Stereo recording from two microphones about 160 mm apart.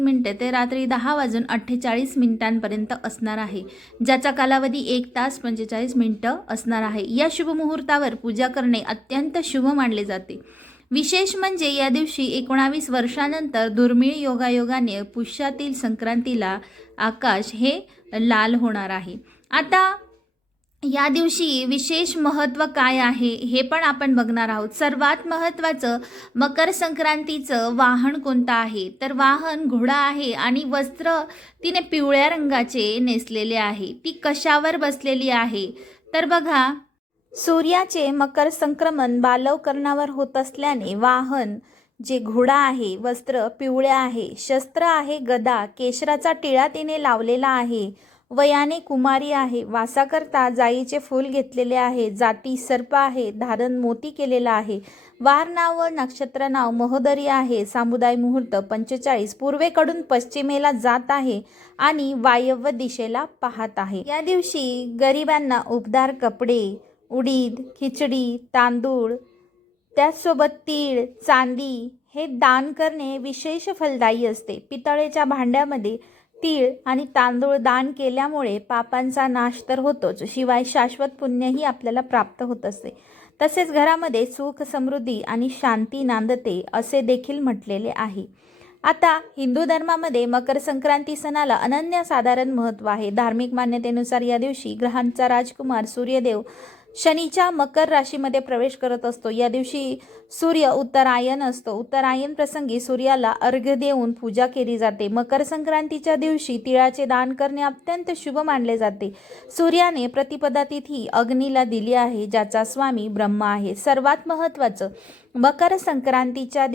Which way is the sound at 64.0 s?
15° left (ahead or behind).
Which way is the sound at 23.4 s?
Centre (ahead or behind).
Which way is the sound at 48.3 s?
Centre (ahead or behind).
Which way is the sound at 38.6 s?
5° right (ahead or behind).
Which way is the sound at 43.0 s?
10° right (ahead or behind).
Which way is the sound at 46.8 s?
5° right (ahead or behind).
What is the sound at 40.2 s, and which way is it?
A woman's voice, 10° right (ahead or behind).